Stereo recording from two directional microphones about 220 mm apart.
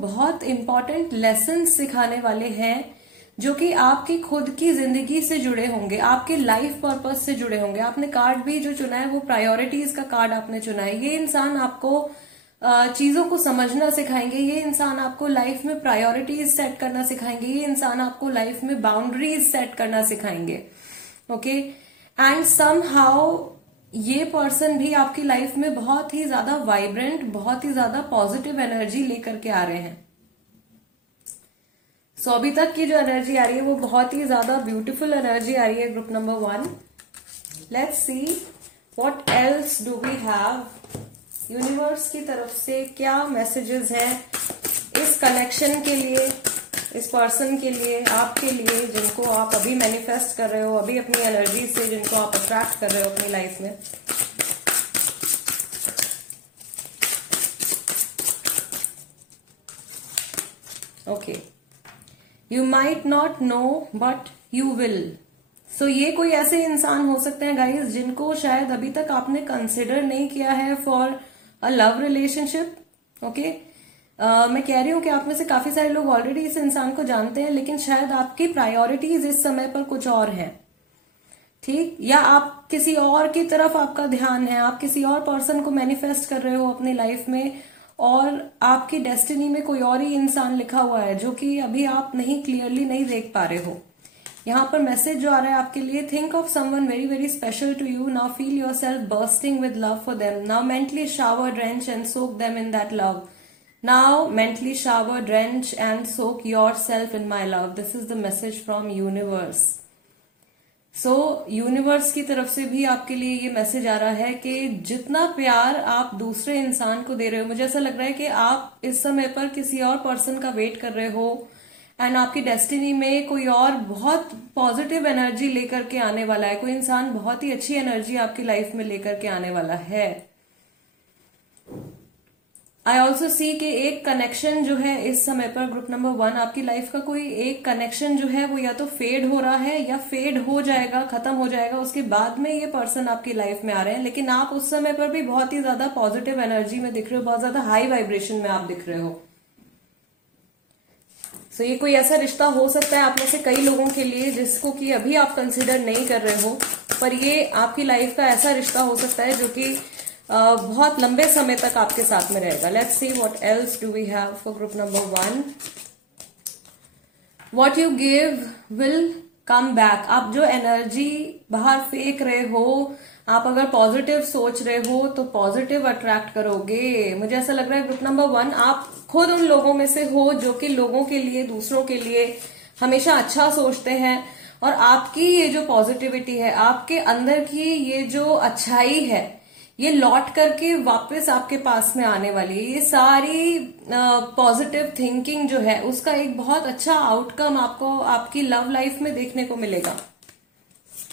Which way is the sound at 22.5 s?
45° right (ahead or behind).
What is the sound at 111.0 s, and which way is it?
Speech, 40° right (ahead or behind).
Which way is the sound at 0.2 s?
45° right (ahead or behind).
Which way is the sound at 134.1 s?
45° right (ahead or behind).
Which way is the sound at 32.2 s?
45° right (ahead or behind).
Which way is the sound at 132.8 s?
45° right (ahead or behind).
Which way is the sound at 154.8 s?
50° right (ahead or behind).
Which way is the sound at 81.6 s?
45° right (ahead or behind).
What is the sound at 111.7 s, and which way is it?
Speech, 45° right (ahead or behind).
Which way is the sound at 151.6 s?
45° right (ahead or behind).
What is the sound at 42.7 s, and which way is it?
A woman's voice, 50° right (ahead or behind).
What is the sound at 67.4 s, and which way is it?
A woman's voice, 45° right (ahead or behind).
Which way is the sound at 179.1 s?
50° right (ahead or behind).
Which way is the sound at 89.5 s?
45° right (ahead or behind).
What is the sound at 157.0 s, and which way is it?
Speech, 50° right (ahead or behind).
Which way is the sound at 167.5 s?
45° right (ahead or behind).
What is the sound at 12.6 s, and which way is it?
A woman's voice, 45° right (ahead or behind).